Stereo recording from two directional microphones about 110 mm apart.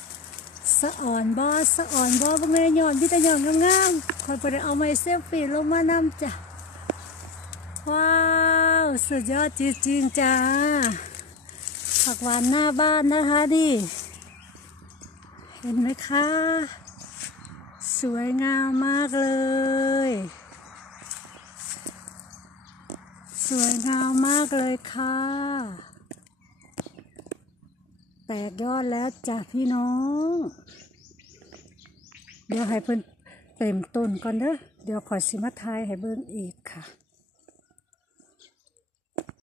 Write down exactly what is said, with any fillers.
สะอ่อนบ่สะอ่อนบ่บ่แม่ยอดมีแต่ยอดงามๆคอยไปเอาไม้เซลฟี่ลงมานำจ้ะว้าวสุดยอดจริงๆจ้าผักหวานหน้าบ้านนะคะดิเห็นไหมคะสวยงามมากเลยสวยงามมากเลยค่ะแตกยอดแล้วจ้ะพี่น้องเดี๋ยวให้เพิ่นเต็มต้นก่อนเด้อเดี๋ยวขอสิมาทายให้เบิ่งอีกค่ะ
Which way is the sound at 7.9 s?
90° left.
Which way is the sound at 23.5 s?
50° left (ahead or behind).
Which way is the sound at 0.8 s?
90° left.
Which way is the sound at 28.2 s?
45° left (ahead or behind).